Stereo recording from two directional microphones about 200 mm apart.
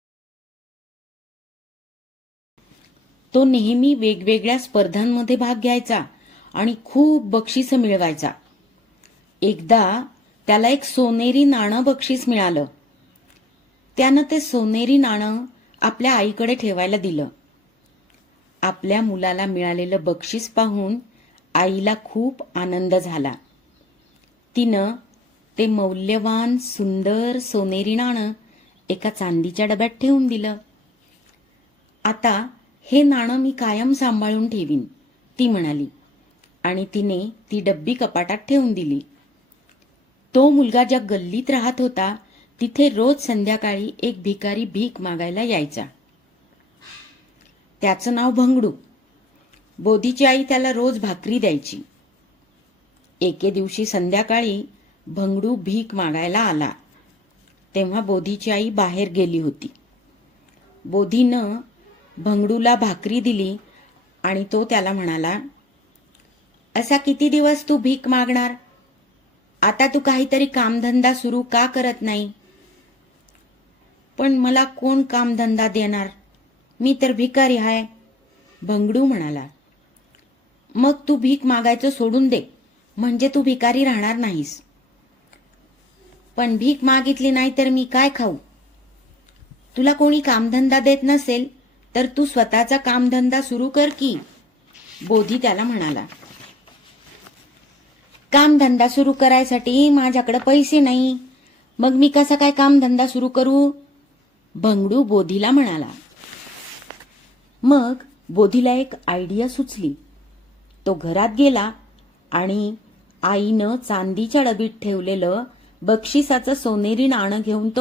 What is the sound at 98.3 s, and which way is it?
A woman's voice, 35° left (ahead or behind).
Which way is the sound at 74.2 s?
40° left (ahead or behind).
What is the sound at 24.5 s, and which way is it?
A woman's voice, 35° left (ahead or behind).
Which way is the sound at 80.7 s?
35° left (ahead or behind).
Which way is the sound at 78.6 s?
50° left (ahead or behind).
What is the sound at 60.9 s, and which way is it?
Speech, 35° left (ahead or behind).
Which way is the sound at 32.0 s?
35° left (ahead or behind).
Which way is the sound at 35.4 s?
45° left (ahead or behind).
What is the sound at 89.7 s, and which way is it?
Speech, 40° left (ahead or behind).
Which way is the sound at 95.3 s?
60° left (ahead or behind).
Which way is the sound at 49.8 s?
35° left (ahead or behind).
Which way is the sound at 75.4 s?
50° left (ahead or behind).